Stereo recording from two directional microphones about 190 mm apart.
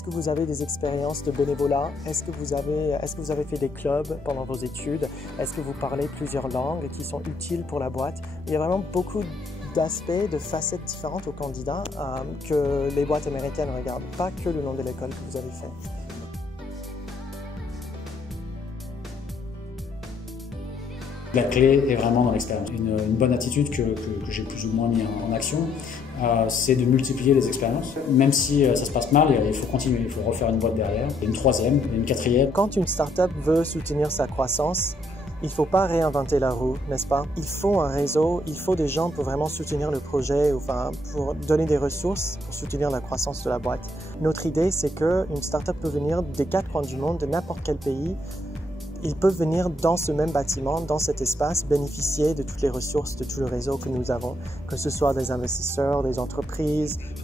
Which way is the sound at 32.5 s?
10° left (ahead or behind).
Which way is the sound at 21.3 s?
45° left (ahead or behind).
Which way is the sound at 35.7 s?
10° left (ahead or behind).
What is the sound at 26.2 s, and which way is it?
Speech, 45° left (ahead or behind).